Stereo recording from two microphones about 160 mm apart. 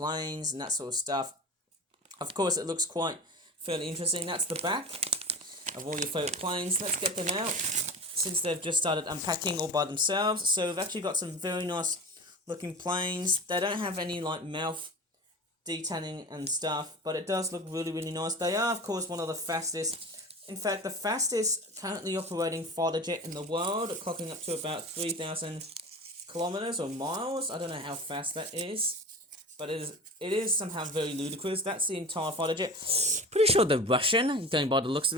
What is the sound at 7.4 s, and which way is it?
Crumpling, 50° right (ahead or behind).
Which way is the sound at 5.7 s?
55° right (ahead or behind).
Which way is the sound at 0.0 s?
25° right (ahead or behind).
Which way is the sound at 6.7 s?
50° right (ahead or behind).